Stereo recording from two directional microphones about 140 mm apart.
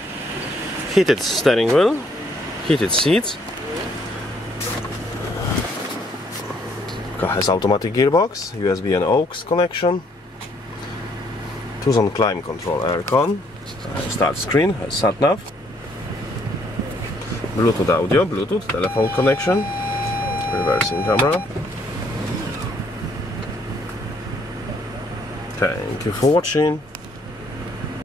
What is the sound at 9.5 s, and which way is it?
Speech, 40° left (ahead or behind).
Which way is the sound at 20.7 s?
10° left (ahead or behind).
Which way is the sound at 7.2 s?
15° left (ahead or behind).